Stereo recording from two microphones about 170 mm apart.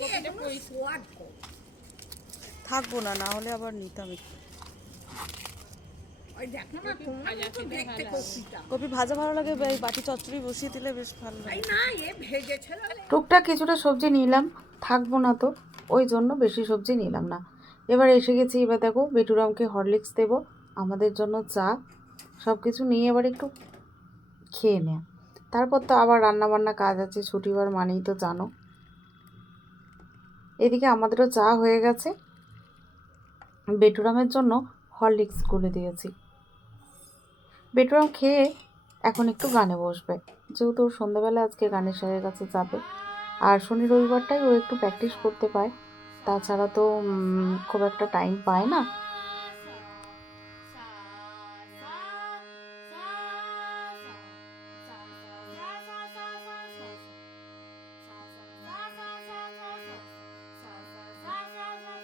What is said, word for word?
থাকবো না, না হলে আবার নিতাম একটু। কপি ভাজা ভালো লাগে, বাটি চচ্চড়ি বসিয়ে দিলে বেশ ভালো লাগে। টুকটাক কিছুটা সবজি নিলাম, থাকবো না তো ওই জন্য বেশি সবজি নিলাম না। এবার এসে গেছি, এবার দেখো বেটুরামকে হরলিক্স দেবো, আমাদের জন্য চা, সব কিছু নিয়ে এবার একটু খেয়ে নেয়। তারপর তো আবার রান্নাবান্না কাজ আছে, ছুটিবার মানেই তো জানো। এদিকে আমাদেরও চা হয়ে গেছে, বেটুরামের জন্য হরলিক্স গুলে দিয়েছি। বেটুরাম খেয়ে এখন একটু গানে বসবে, যেহেতু সন্ধ্যাবেলা আজকে গানের স্যারের কাছে যাবে। আর শনি রবিবারটাই ও একটু প্র্যাকটিস করতে পায়, তাছাড়া তো খুব একটা টাইম পায় না।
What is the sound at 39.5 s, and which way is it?
Speech, 5° right (ahead or behind).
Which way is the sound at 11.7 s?
90° left.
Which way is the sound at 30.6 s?
10° right (ahead or behind).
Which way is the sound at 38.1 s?
10° right (ahead or behind).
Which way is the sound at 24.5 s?
10° right (ahead or behind).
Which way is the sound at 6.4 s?
85° left.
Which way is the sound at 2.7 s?
15° left (ahead or behind).